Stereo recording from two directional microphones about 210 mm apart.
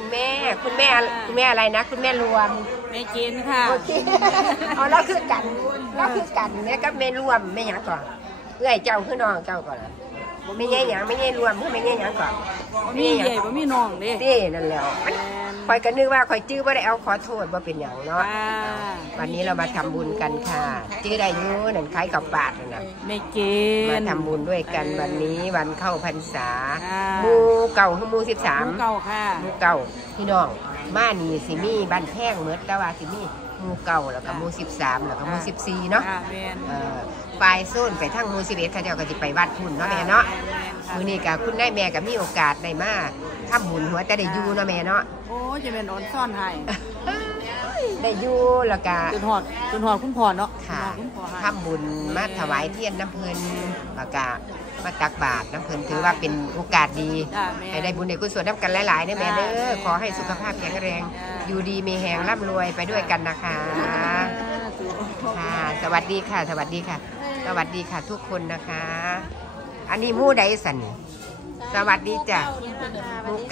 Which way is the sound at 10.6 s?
5° left (ahead or behind).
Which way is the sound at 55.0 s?
Centre (ahead or behind).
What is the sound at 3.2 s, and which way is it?
A woman's voice, 5° left (ahead or behind).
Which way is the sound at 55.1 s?
Centre (ahead or behind).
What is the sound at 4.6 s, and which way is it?
A woman's voice, centre (ahead or behind).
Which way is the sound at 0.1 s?
5° left (ahead or behind).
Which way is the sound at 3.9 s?
10° right (ahead or behind).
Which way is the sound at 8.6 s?
5° left (ahead or behind).